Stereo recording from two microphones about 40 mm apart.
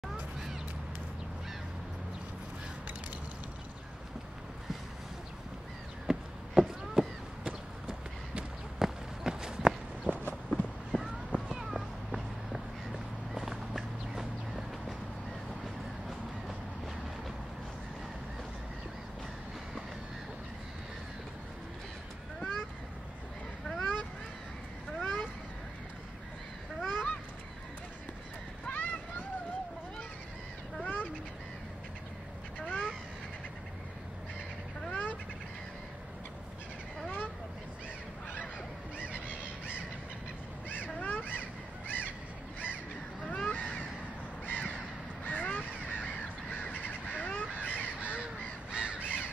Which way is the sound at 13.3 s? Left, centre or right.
Centre.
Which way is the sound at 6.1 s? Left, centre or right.
Centre.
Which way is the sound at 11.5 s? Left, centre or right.
Centre.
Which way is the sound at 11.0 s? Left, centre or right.
Centre.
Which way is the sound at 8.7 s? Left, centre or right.
Centre.